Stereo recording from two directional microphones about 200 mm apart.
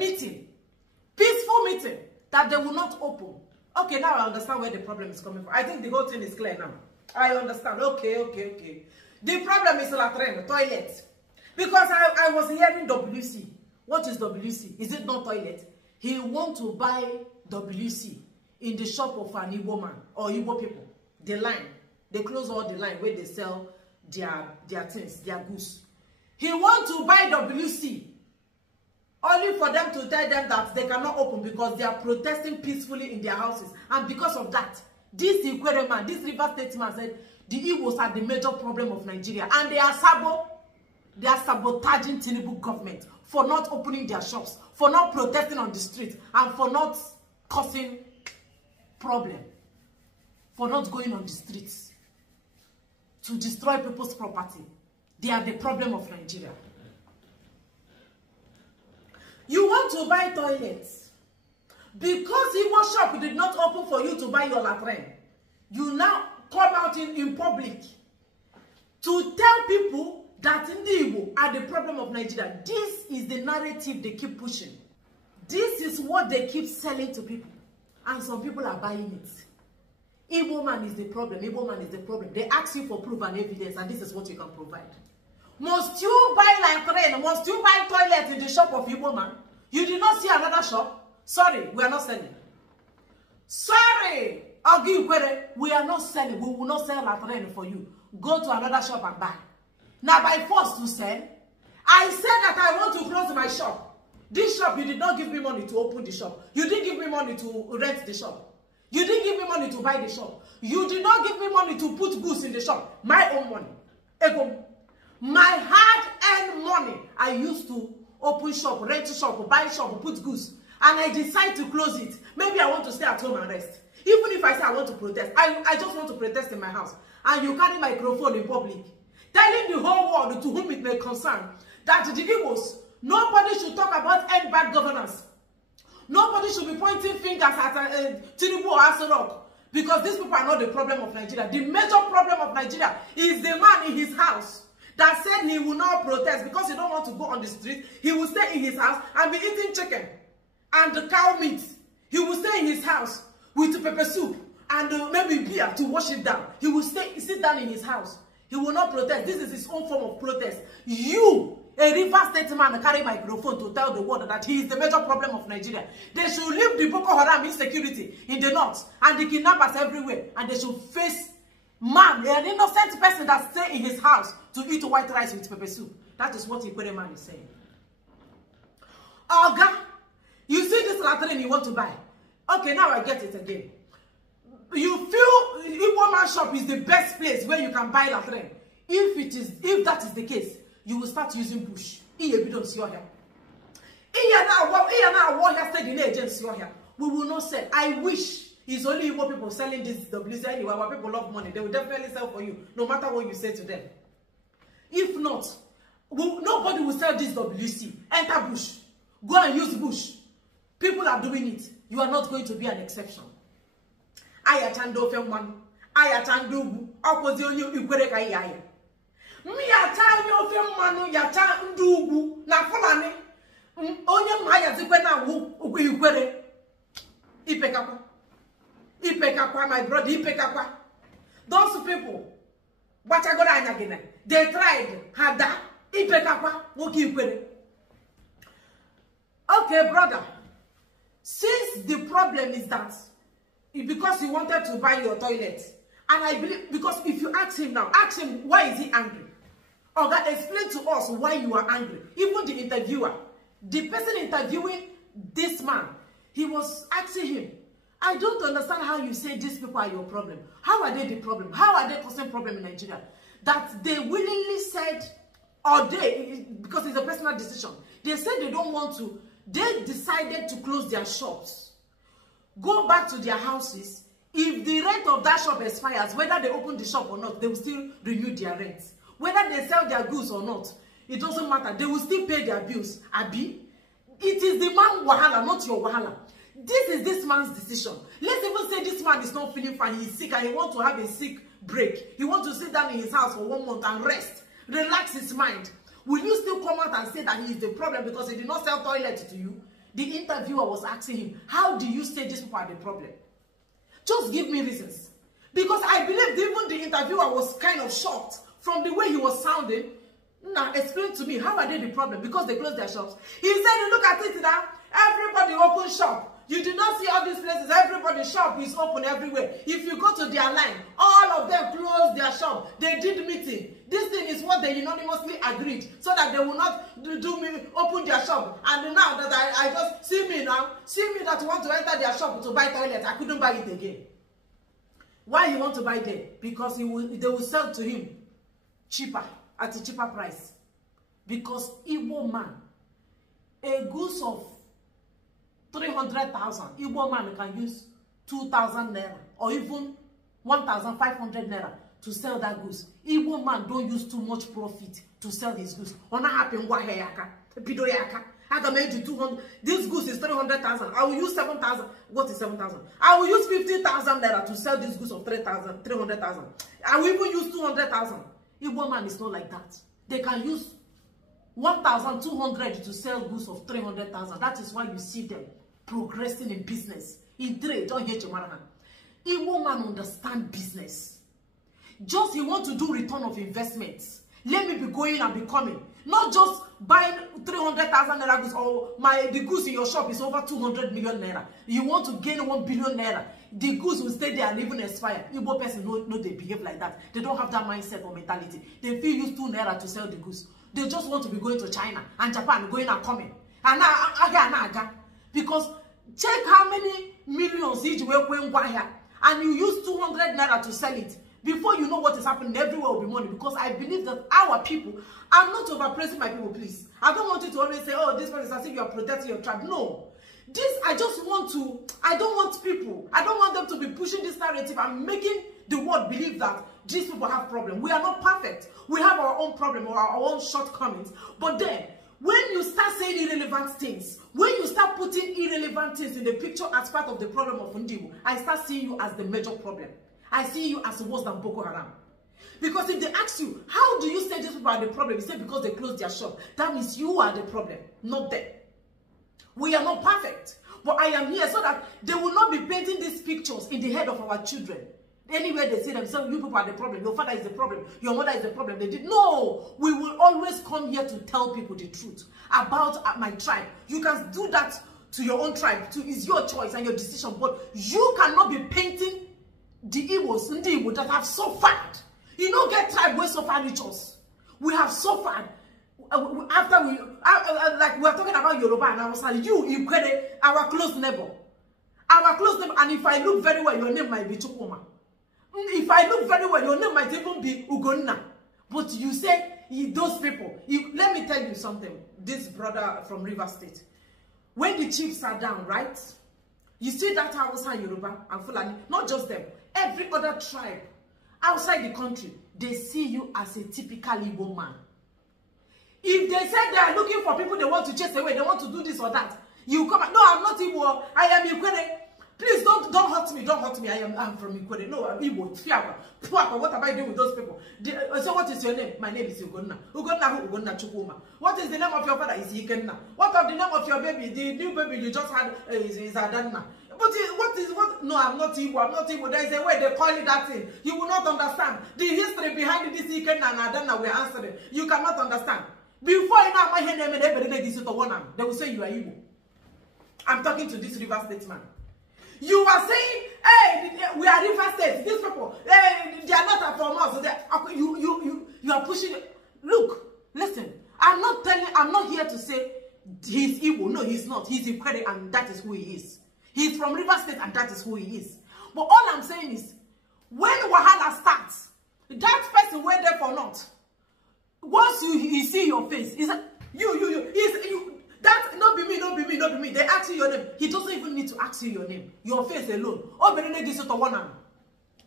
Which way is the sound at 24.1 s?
15° right (ahead or behind).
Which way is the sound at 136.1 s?
20° right (ahead or behind).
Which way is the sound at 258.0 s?
15° right (ahead or behind).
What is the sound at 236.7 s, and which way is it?
A man's voice, 15° right (ahead or behind).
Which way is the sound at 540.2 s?
15° right (ahead or behind).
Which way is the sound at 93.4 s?
20° right (ahead or behind).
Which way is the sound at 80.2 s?
15° right (ahead or behind).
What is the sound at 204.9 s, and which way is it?
A man's voice, 20° right (ahead or behind).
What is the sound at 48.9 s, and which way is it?
Speech, 15° right (ahead or behind).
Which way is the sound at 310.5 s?
15° right (ahead or behind).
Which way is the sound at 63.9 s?
15° right (ahead or behind).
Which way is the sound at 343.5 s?
15° right (ahead or behind).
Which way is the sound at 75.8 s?
15° right (ahead or behind).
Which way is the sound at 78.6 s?
15° right (ahead or behind).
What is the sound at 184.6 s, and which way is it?
A man's voice, 20° right (ahead or behind).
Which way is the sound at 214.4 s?
15° right (ahead or behind).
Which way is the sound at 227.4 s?
15° right (ahead or behind).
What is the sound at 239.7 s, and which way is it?
A woman's voice, 15° right (ahead or behind).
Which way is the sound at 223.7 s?
20° right (ahead or behind).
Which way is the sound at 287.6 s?
15° right (ahead or behind).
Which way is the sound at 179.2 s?
15° right (ahead or behind).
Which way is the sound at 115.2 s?
20° right (ahead or behind).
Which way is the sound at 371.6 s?
15° right (ahead or behind).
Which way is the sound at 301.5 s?
15° right (ahead or behind).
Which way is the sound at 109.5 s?
20° right (ahead or behind).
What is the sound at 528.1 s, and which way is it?
A woman's voice, 20° right (ahead or behind).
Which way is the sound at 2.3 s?
20° right (ahead or behind).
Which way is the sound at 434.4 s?
20° right (ahead or behind).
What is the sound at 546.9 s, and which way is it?
A woman's voice, 20° right (ahead or behind).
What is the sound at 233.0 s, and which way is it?
A man's voice, 15° right (ahead or behind).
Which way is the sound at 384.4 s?
15° right (ahead or behind).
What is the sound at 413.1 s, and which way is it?
A woman's voice, 15° right (ahead or behind).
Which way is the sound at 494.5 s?
15° right (ahead or behind).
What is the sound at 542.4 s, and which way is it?
A woman's voice, 15° right (ahead or behind).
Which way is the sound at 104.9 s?
15° right (ahead or behind).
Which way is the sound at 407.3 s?
15° right (ahead or behind).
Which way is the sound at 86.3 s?
15° right (ahead or behind).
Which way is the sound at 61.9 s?
20° right (ahead or behind).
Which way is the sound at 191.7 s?
20° right (ahead or behind).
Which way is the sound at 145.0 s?
15° right (ahead or behind).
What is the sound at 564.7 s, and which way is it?
A woman's voice, 20° right (ahead or behind).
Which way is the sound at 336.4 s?
15° right (ahead or behind).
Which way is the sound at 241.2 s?
15° right (ahead or behind).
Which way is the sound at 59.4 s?
15° right (ahead or behind).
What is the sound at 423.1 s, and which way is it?
A woman's voice, 20° right (ahead or behind).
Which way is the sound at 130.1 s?
15° right (ahead or behind).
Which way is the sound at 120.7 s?
15° right (ahead or behind).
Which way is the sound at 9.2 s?
20° right (ahead or behind).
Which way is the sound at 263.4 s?
20° right (ahead or behind).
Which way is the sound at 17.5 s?
15° right (ahead or behind).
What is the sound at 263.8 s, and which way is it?
Music, 15° right (ahead or behind).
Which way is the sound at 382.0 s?
20° right (ahead or behind).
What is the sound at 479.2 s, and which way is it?
Speech, 15° right (ahead or behind).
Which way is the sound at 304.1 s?
20° right (ahead or behind).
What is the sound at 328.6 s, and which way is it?
A woman's voice, 15° right (ahead or behind).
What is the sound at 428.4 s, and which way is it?
A woman's voice, 20° right (ahead or behind).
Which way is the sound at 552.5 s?
15° right (ahead or behind).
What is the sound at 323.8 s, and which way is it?
A woman's voice, 20° right (ahead or behind).